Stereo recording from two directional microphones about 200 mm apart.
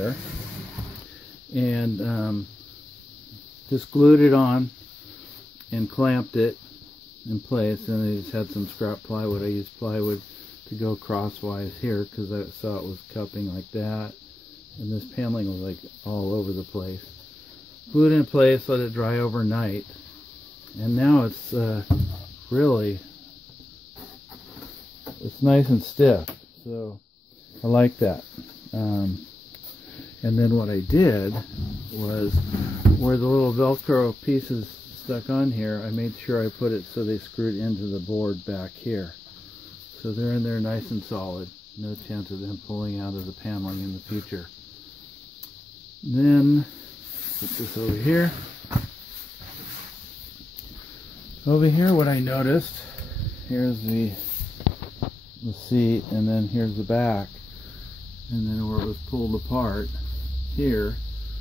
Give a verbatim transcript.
there, and um, just glued it on and clamped it in place. And I just had some scrap plywood. I used plywood to go crosswise here because I saw it was cupping like that, and this paneling was like all over the place. Glued in place, let it dry overnight, and now it's uh, really it's nice and stiff, so I like that. Um, and then what I did was, where the little Velcro pieces stuck on here, I made sure I put it so they screwed into the board back here. So they're in there nice and solid. No chance of them pulling out of the paneling in the future. Then, put this over here. Over here, what I noticed, here's the, the seat, and then here's the back. And then where it was pulled apart here,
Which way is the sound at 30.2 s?
15° left (ahead or behind).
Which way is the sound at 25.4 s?
Centre (ahead or behind).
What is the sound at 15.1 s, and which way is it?
Speech, 5° left (ahead or behind).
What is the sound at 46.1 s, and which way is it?
Speech, 5° left (ahead or behind).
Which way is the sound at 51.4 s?
25° left (ahead or behind).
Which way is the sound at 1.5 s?
5° left (ahead or behind).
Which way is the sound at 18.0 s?
Centre (ahead or behind).